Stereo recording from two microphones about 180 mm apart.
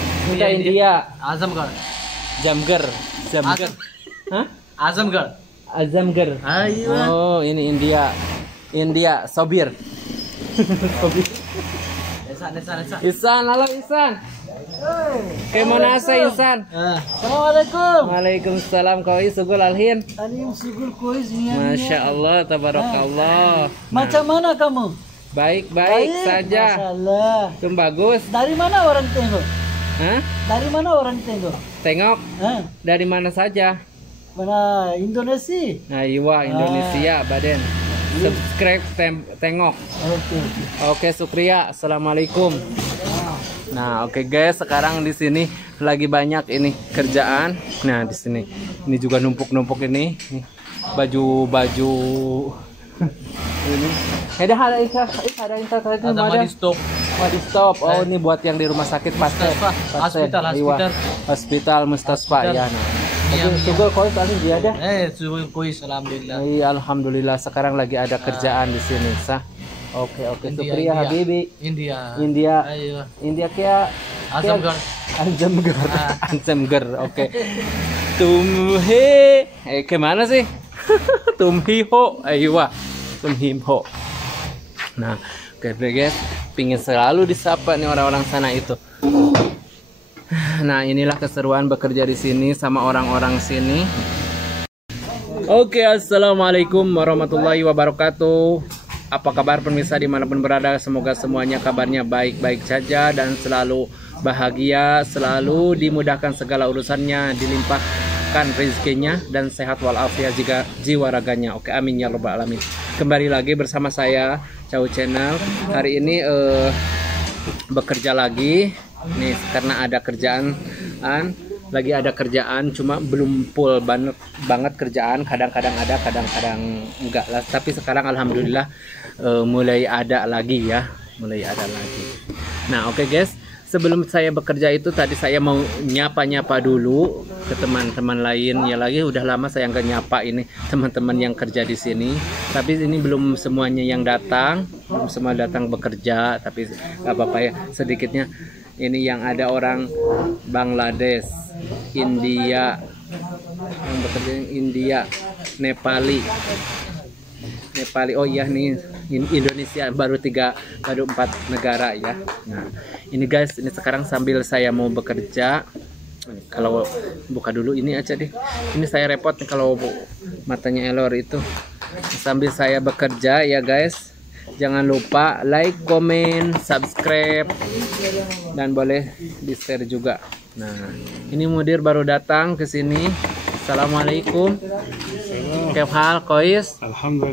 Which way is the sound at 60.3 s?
Centre (ahead or behind).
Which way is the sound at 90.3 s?
5° right (ahead or behind).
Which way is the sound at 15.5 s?
40° right (ahead or behind).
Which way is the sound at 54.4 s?
10° left (ahead or behind).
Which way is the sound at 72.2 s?
15° left (ahead or behind).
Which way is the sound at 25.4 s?
55° right (ahead or behind).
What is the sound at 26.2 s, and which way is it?
Speech, 55° right (ahead or behind).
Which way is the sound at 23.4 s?
55° right (ahead or behind).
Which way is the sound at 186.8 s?
45° left (ahead or behind).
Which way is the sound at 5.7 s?
30° right (ahead or behind).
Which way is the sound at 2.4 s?
30° right (ahead or behind).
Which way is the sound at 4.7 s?
10° right (ahead or behind).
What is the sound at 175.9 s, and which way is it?
Music, 5° left (ahead or behind).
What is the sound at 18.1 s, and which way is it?
Speech, 45° right (ahead or behind).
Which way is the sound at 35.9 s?
55° right (ahead or behind).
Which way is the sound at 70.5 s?
5° right (ahead or behind).